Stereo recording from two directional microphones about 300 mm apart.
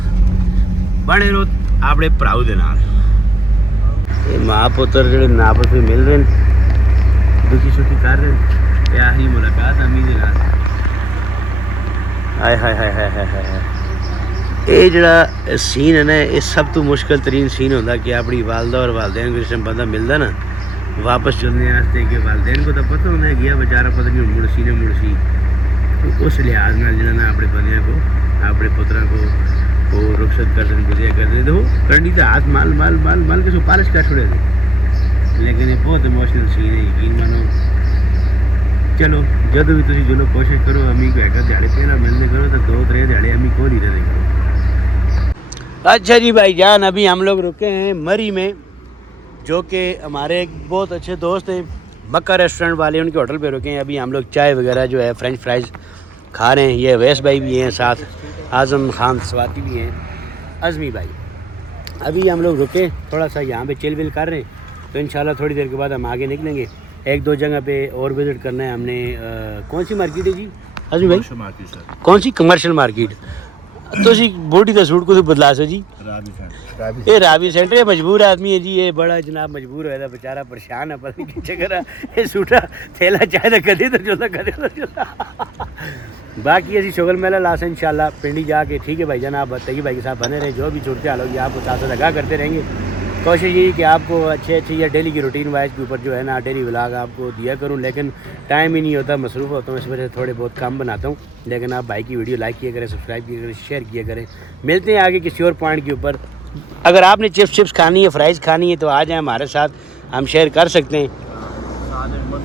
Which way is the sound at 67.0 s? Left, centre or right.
Centre.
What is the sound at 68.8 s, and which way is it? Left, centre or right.
Speech, right.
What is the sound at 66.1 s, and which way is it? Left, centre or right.
Speech, right.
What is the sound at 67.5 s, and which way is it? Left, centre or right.
Speech, right.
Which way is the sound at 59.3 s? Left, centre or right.
Right.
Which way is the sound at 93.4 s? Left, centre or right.
Right.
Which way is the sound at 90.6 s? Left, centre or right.
Centre.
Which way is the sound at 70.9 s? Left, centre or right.
Centre.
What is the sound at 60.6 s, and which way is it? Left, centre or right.
Speech, centre.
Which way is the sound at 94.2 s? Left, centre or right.
Centre.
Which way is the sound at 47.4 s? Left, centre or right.
Centre.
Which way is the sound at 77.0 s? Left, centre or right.
Centre.